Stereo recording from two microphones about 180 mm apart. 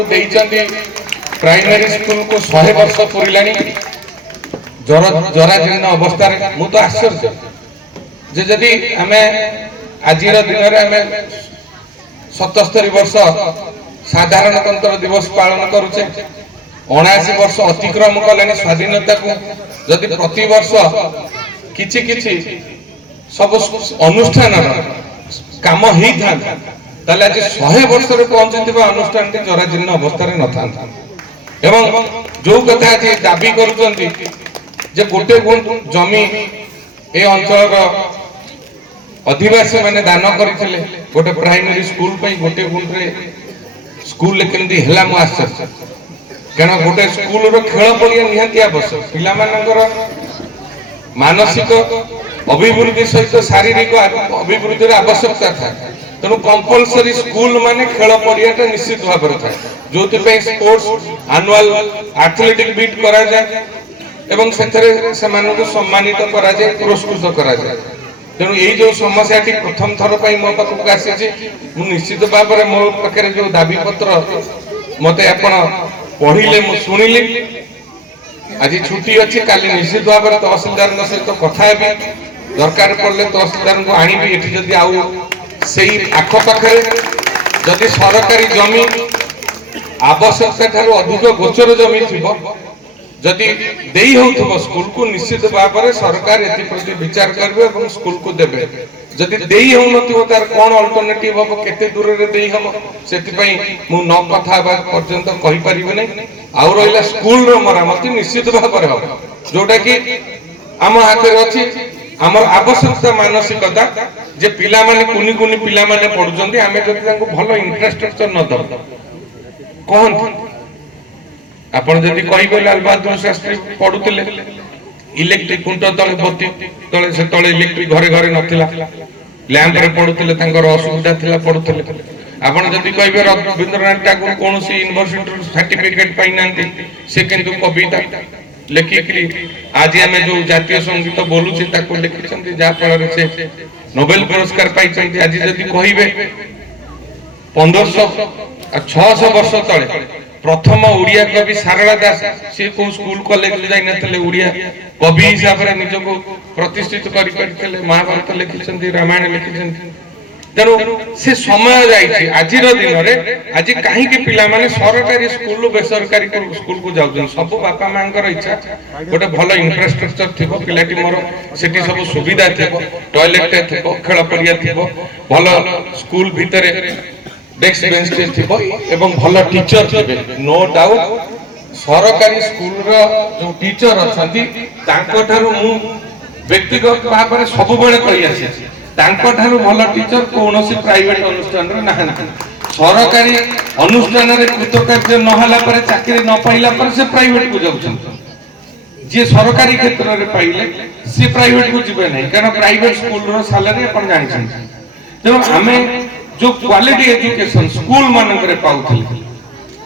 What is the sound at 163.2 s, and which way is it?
A man's voice, 55° right (ahead or behind).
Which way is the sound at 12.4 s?
55° right (ahead or behind).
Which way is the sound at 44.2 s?
60° right (ahead or behind).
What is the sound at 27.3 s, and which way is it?
A man's voice, 55° right (ahead or behind).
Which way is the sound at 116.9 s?
50° right (ahead or behind).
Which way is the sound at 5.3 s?
55° right (ahead or behind).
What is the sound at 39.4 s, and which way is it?
A man's voice, 55° right (ahead or behind).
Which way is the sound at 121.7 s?
55° right (ahead or behind).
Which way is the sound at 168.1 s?
55° right (ahead or behind).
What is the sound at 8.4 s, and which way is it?
A man's voice, 55° right (ahead or behind).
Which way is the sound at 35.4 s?
55° right (ahead or behind).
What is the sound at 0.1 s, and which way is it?
A man's voice, 55° right (ahead or behind).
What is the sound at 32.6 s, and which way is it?
A man's voice, 55° right (ahead or behind).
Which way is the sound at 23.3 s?
55° right (ahead or behind).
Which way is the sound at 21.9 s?
55° right (ahead or behind).